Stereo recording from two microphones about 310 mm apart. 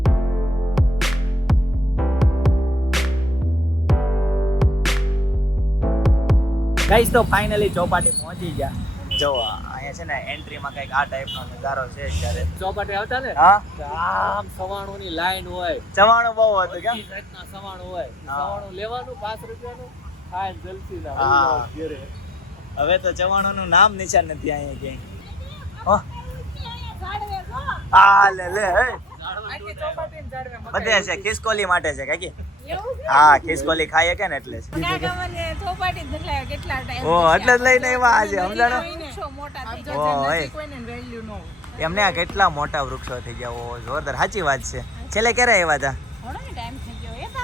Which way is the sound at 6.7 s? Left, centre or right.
Centre.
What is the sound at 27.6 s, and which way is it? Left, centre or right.
Speech, centre.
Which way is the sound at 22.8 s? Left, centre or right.
Centre.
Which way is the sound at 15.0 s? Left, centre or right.
Centre.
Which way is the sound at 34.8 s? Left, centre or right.
Centre.